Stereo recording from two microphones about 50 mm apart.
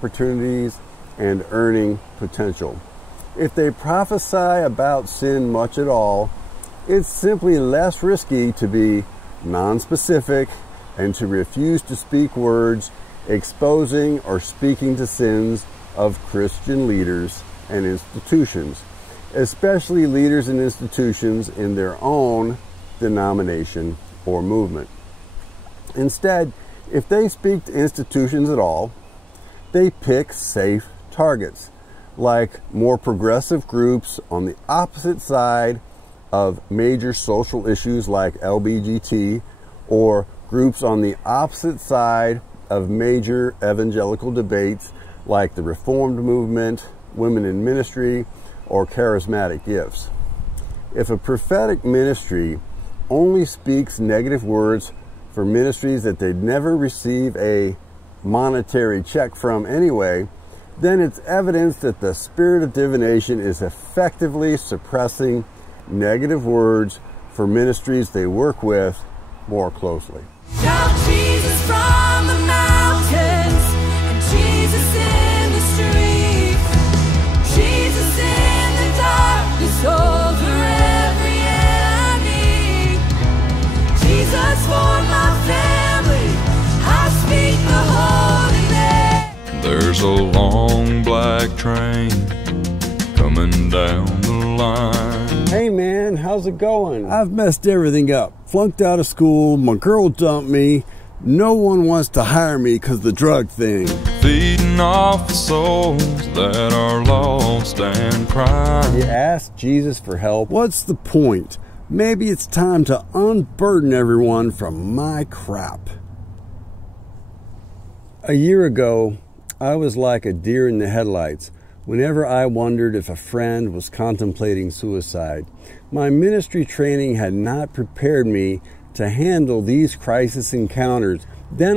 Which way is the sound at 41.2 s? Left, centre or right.
Left.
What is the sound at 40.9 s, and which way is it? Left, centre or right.
Speech, left.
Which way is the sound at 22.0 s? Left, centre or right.
Left.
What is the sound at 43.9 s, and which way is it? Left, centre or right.
Speech, left.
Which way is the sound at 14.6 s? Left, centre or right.
Left.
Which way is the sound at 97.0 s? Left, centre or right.
Left.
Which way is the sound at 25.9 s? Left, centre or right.
Left.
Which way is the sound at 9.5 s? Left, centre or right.
Left.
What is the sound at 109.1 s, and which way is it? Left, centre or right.
Speech, left.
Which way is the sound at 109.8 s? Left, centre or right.
Left.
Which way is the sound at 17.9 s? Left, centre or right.
Left.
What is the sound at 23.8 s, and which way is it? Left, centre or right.
Speech, left.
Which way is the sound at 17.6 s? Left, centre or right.
Left.